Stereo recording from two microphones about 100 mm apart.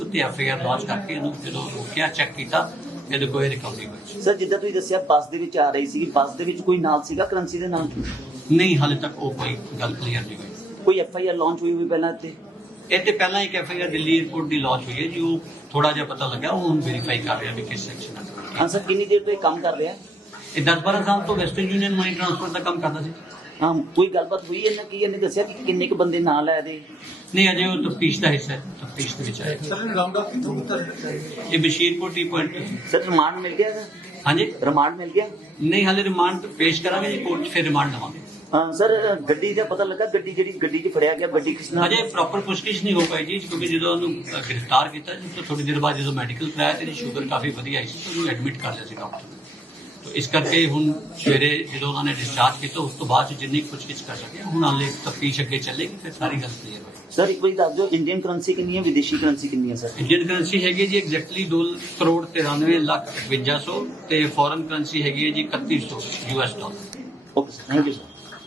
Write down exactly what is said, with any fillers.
F I R launch ਕਰਕੇ ਇਹਨੂੰ ਜਦੋਂ ਰੋਕਿਆ, ਚੈੱਕ ਕੀਤਾ, ਇਹਦੇ ਕੋਈ ਰਿਕਵਰੀ ਹੋਈ। ਸਰ ਜਿੱਦਾਂ ਤੁਸੀਂ ਦੱਸਿਆ ਬੱਸ ਦੇ ਵਿੱਚ ਆ ਰਹੀ ਸੀ, ਬੱਸ ਦੇ ਵਿੱਚ ਕੋਈ ਨਾਲ ਸੀਗਾ ਕਰੰਸੀ ਦੇ ਨਾਲ? ਨਹੀਂ, ਹਾਲੇ ਤੱਕ ਉਹ ਕੋਈ ਗੱਲ ਕਲੀਅਰ ਨਹੀਂ ਹੋਈ। ਕੋਈ ਐਫ ਆਈ ਆਰ ਲੌਂਚ ਹੋਈ ਹੋਈ ਪਹਿਲਾਂ ਇੱਥੇ? ਇੱਥੇ ਪਹਿਲਾਂ ਇੱਕ F I R Delhi airport the launch ਹੋਈ ਹੈ ਜੀ, ਉਹ ਥੋੜਾ ਜਿਹਾ ਪਤਾ ਲੱਗਾ, ਉਹ ਹੁਣ ਵੈਰੀਫਾਈ ਕਰ ਰਿਹਾ ਵੀ ਕਿਸ ਸੈਕਸ਼ਨ ਹੈ। ਹਾਂ ਸਰ, ਕਿੰਨੀ ਦੇਰ ਤੋਂ ਇਹ ਕੰਮ ਕਰ ਰਿਹਾ? ਇਹ ਦਸ ਬਾਰਾਂ ਸਾਲ ਤੋਂ ਵੈਸਟਰਨ ਯੂਨੀਅਨ ਮਨੀ ਟ੍ਰਾਂਸਫਰ ਦਾ ਕੰਮ ਕਰਦਾ ਸੀ। ਹਾਂ, ਕੋਈ ਗੱਲਬਾਤ ਹੋਈ ਇਹਨਾਂ ਕੀ ਇਹਨੇ ਦੱਸਿਆ ਕਿ ਕਿੰਨੇ ਕੁ ਬੰਦੇ ਨਾਲ ਆਏ ਦੇ? ਨਹੀਂ, ਅਜੇ ਉਹ ਤਫਤੀਸ਼ ਦਾ ਹਿੱਸਾ ਹੈ, ਤਫਤੀਸ਼ ਦੇ ਵਿੱਚ ਆਇਆ। ਸਰ ਰਾਉਂਡ ਅਪ ਕਿੱਥੋਂ ਕੀਤਾ? ਇਹ Bashirpur T point. Sir remand ਮਿਲ ਗਿਆ ਸਰ? ਹਾਂਜੀ, ਰਿਮਾਂਡ ਮਿਲ ਗਿਆ? ਨਹੀਂ, ਹਾਲੇ ਰਿਮਾਂਡ ਪੇਸ਼ ਕਰਾਂਗੇ ਜੀ ਕੋਰਟ, ਫਿਰ ਰਿਮਾਂਡ ਲਵਾਂਗੇ। ਹਾਂ ਸਰ, ਗੱਡੀ ਦਾ ਪਤਾ ਲੱਗਾ? ਗੱਡੀ ਜਿਹੜੀ ਗੱਡੀ 'ਚ ਫੜਿਆ ਗਿਆ, ਗੱਡੀ ਕਿਸ ਨਾਲ? ਅਜੇ ਪ੍ਰੋਪਰ ਪੁੱਛਗਿੱਛ ਨਹੀਂ ਹੋ ਪਾਈ ਜੀ, ਕਿਉਂਕਿ ਜਦੋਂ ਉਹਨੂੰ ਗ੍ਰਿਫਤਾਰ ਕੀਤਾ ਜੀ ਥੋੜੀ ਦੇਰ ਬਾਅਦ ਜਦੋਂ ਮੈਡੀਕਲ ਕਰਾਇਆ ਤੇ ਸ਼ੂਗਰ ਕਾਫੀ ਵਧੀਆ ਆਈ ਸੀ, ਉਹਨੂੰ ਐਡਮਿਟ ਕਰ ਲਿਆ ਸੀ ਡਾਕਟਰ ਨੇ। तो इस करके हुण सवेरे जो उन्होंने डिस्चार्ज किया उस तो बाद जिन्नी पुछगिछ कर सके हुण हाले तफ्तीश अगे चलेगी, फिर सारी गल क्लीयर होगी। सर एक बार दस दो, इंडियन करेंसी कितनी है, विदेशी करेंसी कितनी है? सर इंडियन करेंसी हैगी जी एग्जैक्टली दो करोड़ तिरानवे लाख अठवंजा सौ ते फॉरन करेंसी हैगी है जी इकतीस सौ US dollar. Okay sir, thank you sir.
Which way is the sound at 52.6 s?
20° left (ahead or behind).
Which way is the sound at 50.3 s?
5° left (ahead or behind).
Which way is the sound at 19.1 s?
50° right (ahead or behind).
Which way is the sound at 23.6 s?
60° right (ahead or behind).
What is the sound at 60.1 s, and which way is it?
A man's voice, 5° left (ahead or behind).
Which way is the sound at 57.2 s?
50° right (ahead or behind).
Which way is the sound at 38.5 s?
50° right (ahead or behind).